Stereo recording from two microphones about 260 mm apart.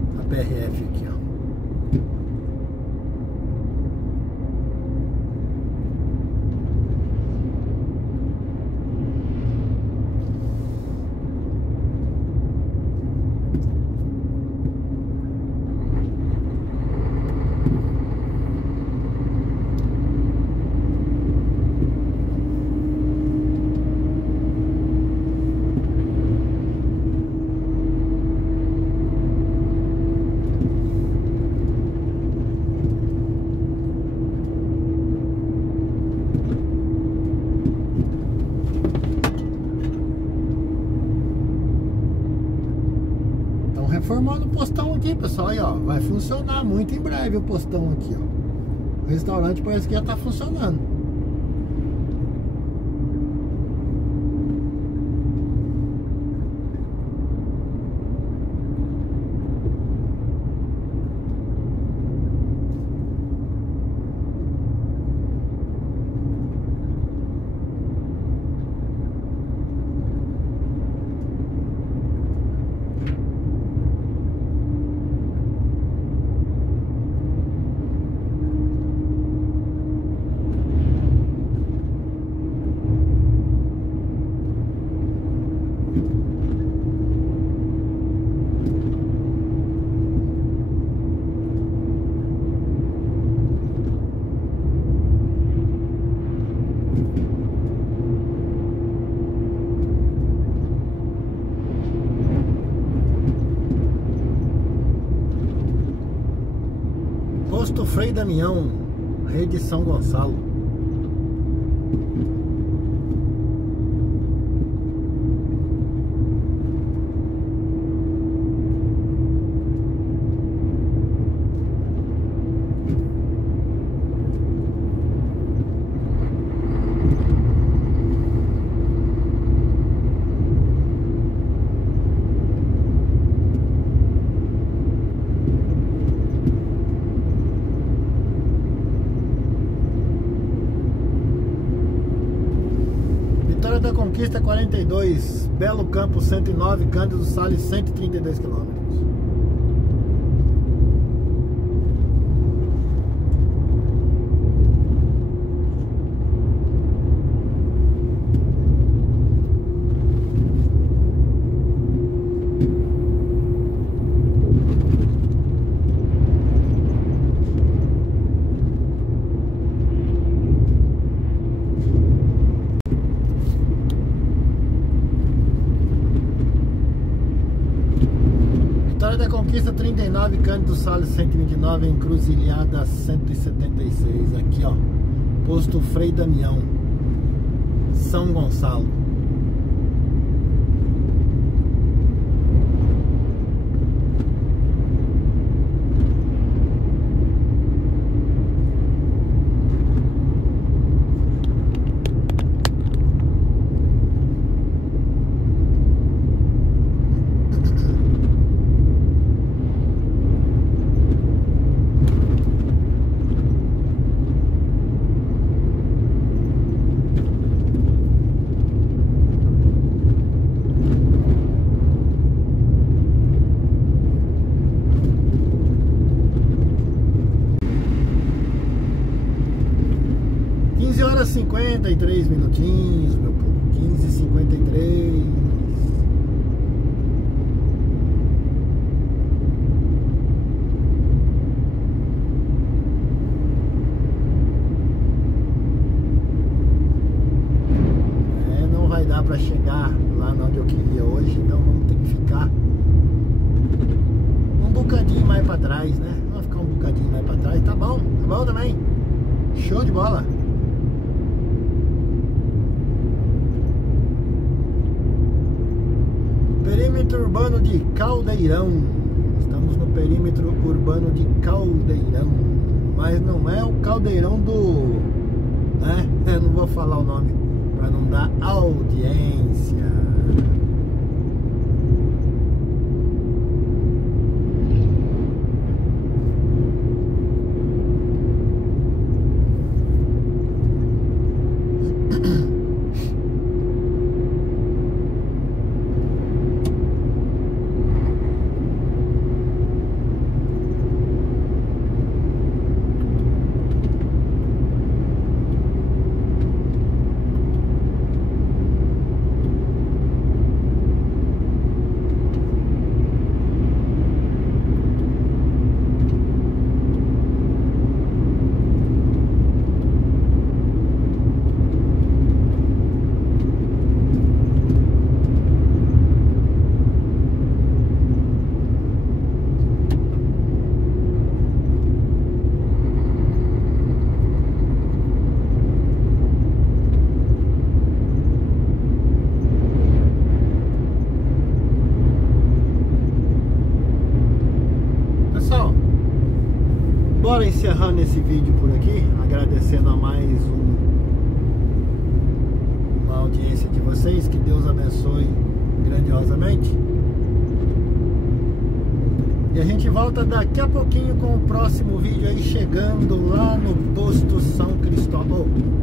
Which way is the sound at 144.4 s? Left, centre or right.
Centre.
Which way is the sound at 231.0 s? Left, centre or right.
Centre.